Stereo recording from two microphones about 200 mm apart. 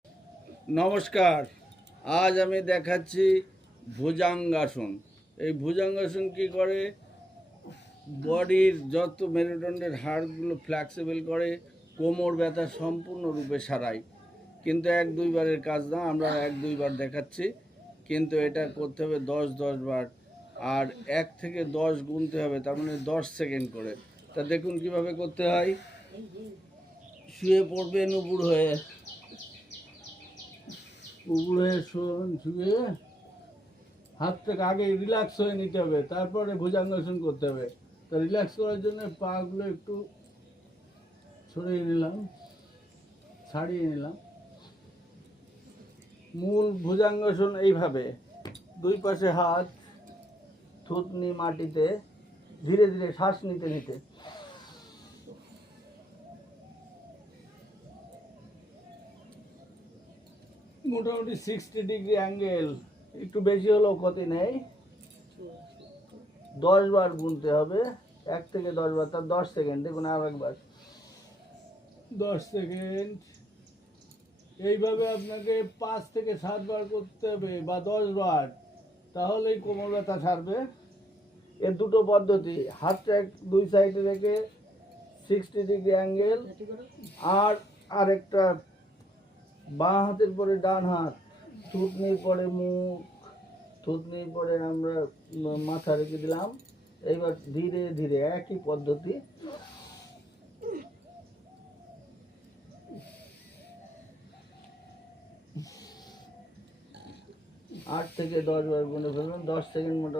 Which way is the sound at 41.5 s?
20° left (ahead or behind).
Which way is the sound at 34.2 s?
20° left (ahead or behind).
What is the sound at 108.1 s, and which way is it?
Speech, 25° left (ahead or behind).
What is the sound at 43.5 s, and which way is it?
A man's voice, 20° left (ahead or behind).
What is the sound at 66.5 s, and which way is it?
Speech, 20° left (ahead or behind).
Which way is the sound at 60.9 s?
15° left (ahead or behind).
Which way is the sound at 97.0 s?
20° left (ahead or behind).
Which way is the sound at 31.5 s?
20° left (ahead or behind).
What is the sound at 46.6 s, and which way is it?
A man's voice, 20° left (ahead or behind).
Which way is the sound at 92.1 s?
20° left (ahead or behind).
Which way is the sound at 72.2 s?
15° left (ahead or behind).